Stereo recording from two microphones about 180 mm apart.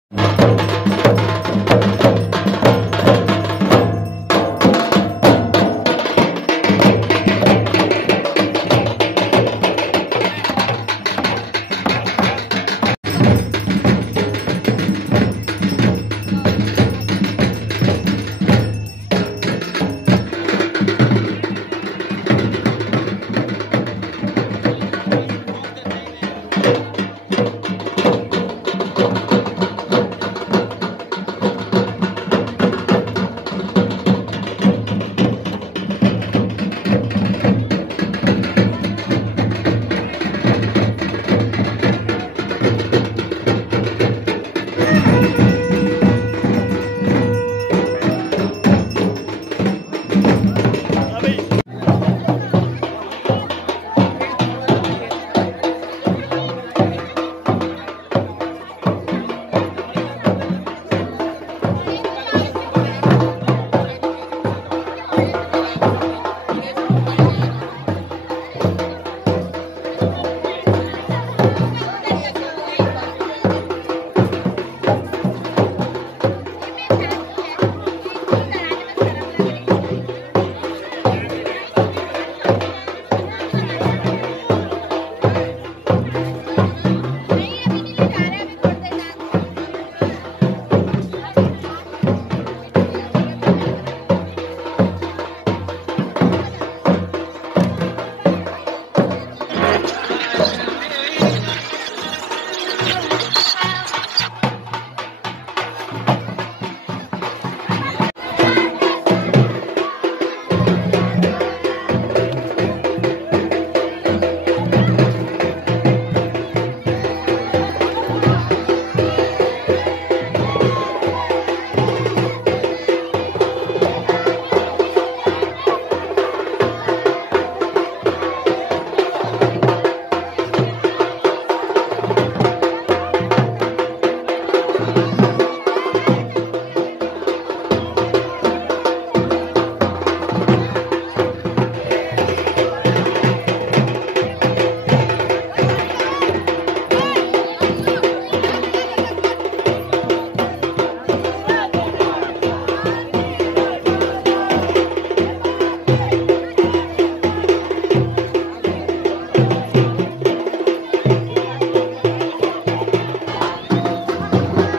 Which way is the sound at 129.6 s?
Centre (ahead or behind).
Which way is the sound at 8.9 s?
40° left (ahead or behind).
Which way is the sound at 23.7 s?
75° left (ahead or behind).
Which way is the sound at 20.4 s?
80° left.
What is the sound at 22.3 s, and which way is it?
Music, 80° left.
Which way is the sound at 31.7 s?
25° left (ahead or behind).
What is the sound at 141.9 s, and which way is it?
Music, 45° right (ahead or behind).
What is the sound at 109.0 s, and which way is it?
Music, 45° right (ahead or behind).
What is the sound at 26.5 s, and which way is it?
Music, 45° left (ahead or behind).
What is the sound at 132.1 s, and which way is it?
Music, 10° right (ahead or behind).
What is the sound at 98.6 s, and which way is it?
Music, 20° right (ahead or behind).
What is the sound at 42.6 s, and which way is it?
Music, 75° left (ahead or behind).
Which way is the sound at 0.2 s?
5° right (ahead or behind).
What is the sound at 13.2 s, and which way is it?
Music, 60° right (ahead or behind).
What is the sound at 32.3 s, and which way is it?
Music, 15° left (ahead or behind).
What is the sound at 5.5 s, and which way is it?
Music, 35° left (ahead or behind).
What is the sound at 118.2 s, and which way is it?
Music, 50° right (ahead or behind).